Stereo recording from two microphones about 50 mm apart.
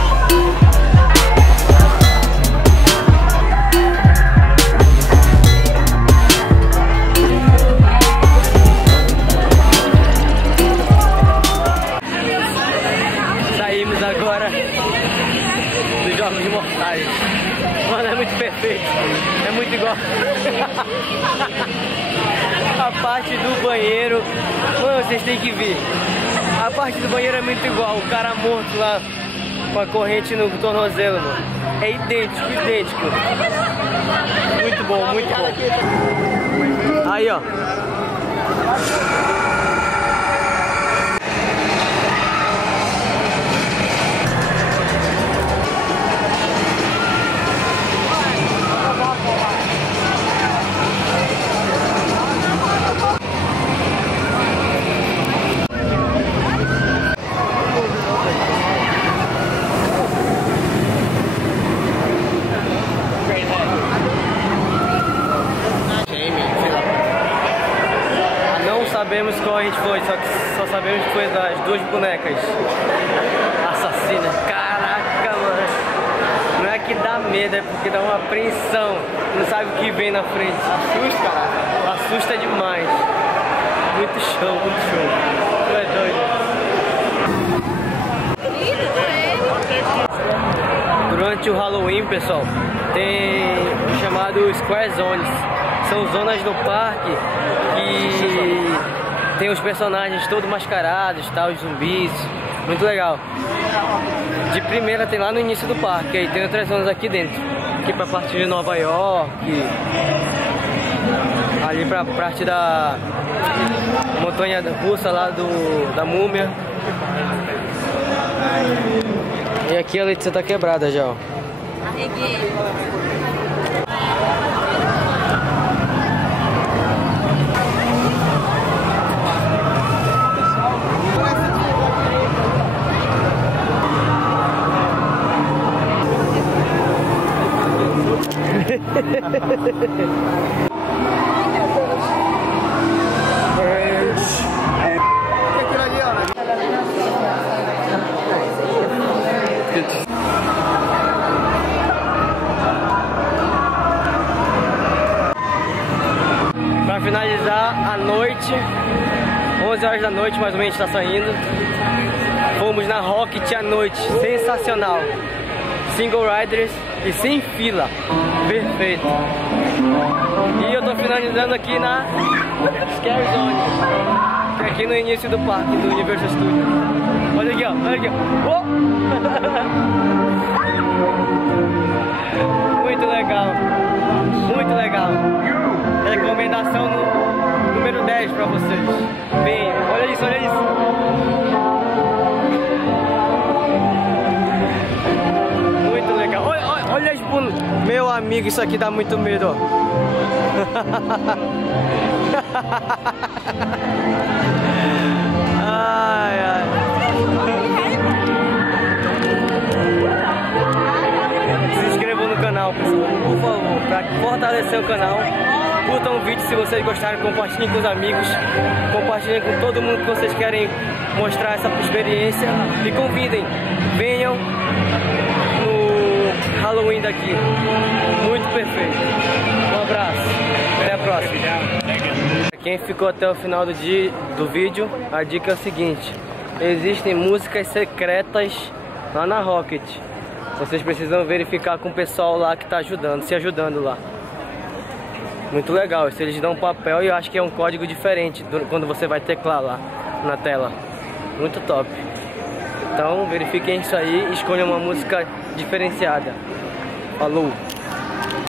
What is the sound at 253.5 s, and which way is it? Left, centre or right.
Speech, left.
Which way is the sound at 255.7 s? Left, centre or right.
Left.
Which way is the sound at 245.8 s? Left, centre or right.
Centre.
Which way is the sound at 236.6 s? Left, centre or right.
Left.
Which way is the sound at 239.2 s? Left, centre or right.
Centre.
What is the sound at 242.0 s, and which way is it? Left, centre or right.
Speech, centre.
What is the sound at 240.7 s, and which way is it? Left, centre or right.
Speech, left.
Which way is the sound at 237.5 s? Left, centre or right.
Centre.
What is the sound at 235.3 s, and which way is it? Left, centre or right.
Speech, centre.